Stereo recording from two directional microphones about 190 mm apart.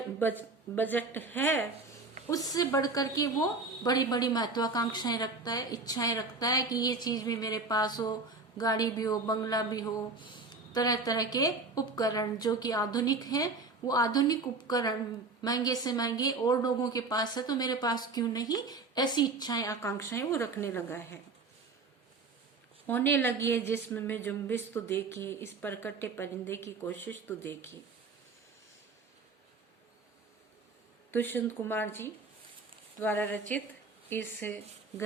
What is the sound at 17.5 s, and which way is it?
A woman's voice, 20° left (ahead or behind).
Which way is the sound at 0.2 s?
10° left (ahead or behind).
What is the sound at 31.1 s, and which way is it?
A woman's voice, 10° left (ahead or behind).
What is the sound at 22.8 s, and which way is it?
A woman's voice, 10° left (ahead or behind).